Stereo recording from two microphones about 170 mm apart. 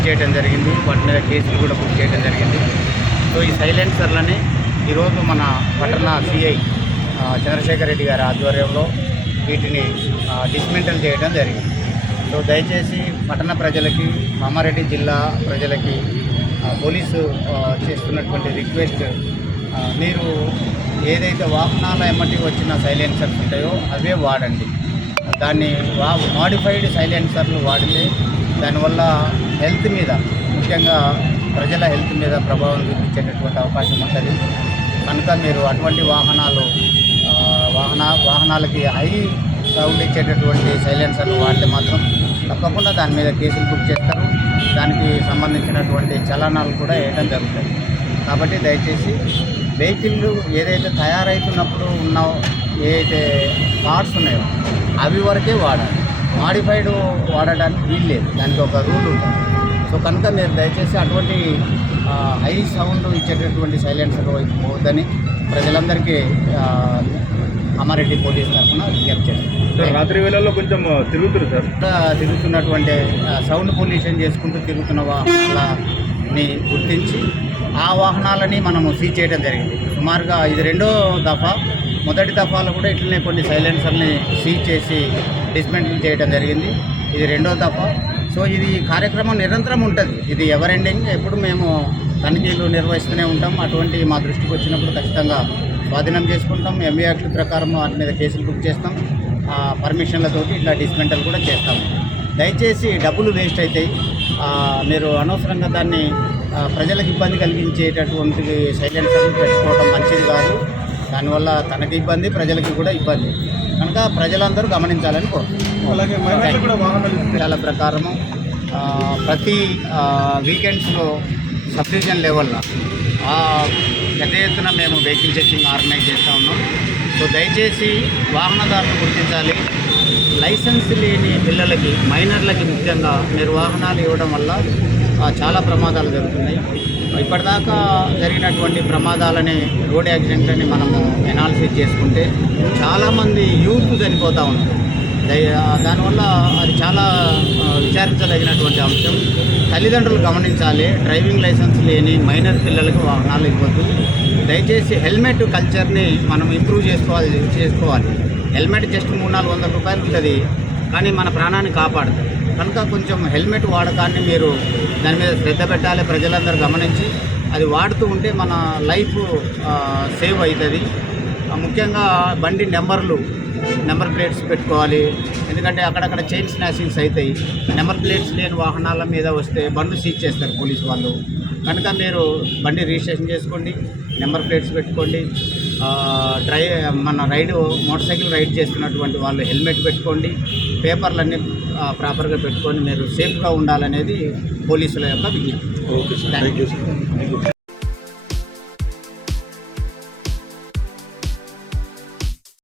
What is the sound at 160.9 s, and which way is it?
A man's voice, 5° right (ahead or behind).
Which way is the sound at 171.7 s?
5° right (ahead or behind).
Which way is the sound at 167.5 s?
5° right (ahead or behind).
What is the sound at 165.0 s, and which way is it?
A man's voice, 5° right (ahead or behind).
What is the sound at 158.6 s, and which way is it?
A man's voice, centre (ahead or behind).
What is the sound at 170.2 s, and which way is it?
A man's voice, centre (ahead or behind).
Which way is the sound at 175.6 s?
Centre (ahead or behind).